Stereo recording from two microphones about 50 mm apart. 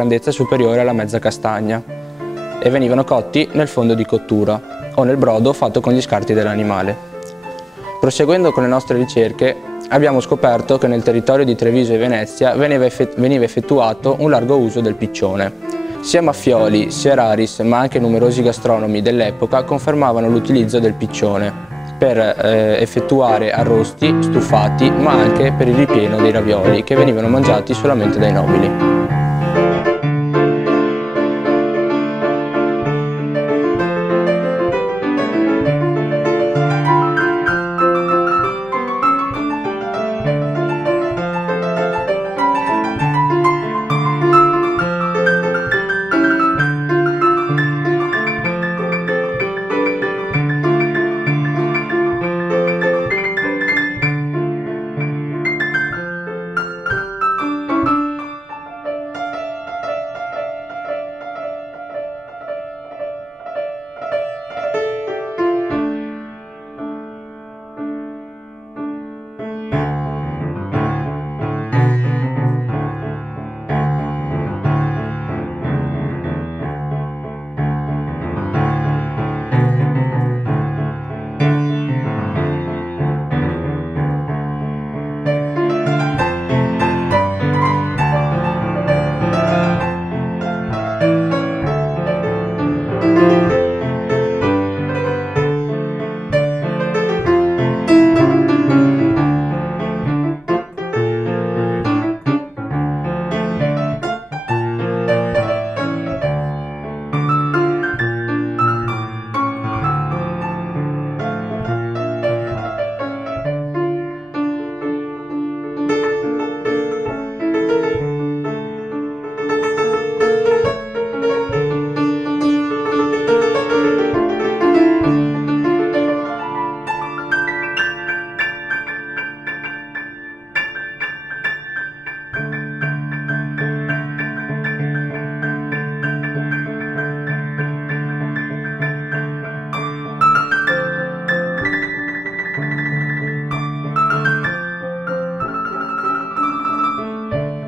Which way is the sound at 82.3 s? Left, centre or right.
Left.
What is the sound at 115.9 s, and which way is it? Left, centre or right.
Music, left.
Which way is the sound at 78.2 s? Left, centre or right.
Left.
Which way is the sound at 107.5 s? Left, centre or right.
Centre.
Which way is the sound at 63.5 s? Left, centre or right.
Centre.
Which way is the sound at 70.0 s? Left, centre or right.
Left.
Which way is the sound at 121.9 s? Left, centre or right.
Centre.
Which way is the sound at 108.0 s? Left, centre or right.
Centre.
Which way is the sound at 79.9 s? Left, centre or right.
Left.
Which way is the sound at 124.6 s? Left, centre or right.
Centre.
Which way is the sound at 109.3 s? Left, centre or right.
Left.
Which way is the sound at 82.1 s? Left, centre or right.
Centre.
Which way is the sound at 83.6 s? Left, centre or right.
Centre.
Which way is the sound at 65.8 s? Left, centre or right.
Centre.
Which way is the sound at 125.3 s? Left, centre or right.
Centre.